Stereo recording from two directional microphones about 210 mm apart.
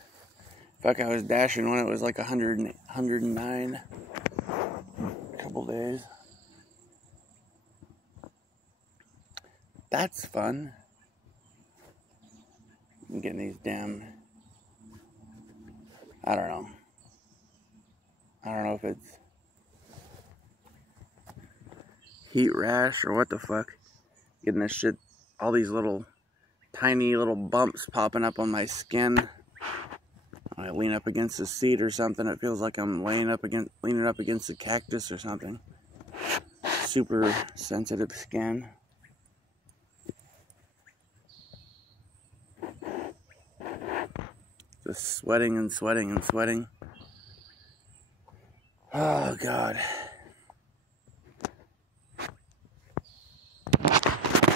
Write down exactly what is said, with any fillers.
In fact, I was dashing when it was like one hundred, one hundred nine a couple days. That's fun. I'm getting these damn, I don't know. I don't know if it's heat rash or what the fuck. Getting this shit, all these little tiny little bumps popping up on my skin. I lean up against the seat or something, it feels like I'm laying up against, leaning up against a cactus or something. Super sensitive skin. Just sweating and sweating and sweating. Oh, God.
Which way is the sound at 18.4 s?
35° right (ahead or behind).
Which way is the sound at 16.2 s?
35° right (ahead or behind).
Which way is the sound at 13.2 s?
40° right (ahead or behind).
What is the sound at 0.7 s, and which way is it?
Speech, 30° right (ahead or behind).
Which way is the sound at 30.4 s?
25° right (ahead or behind).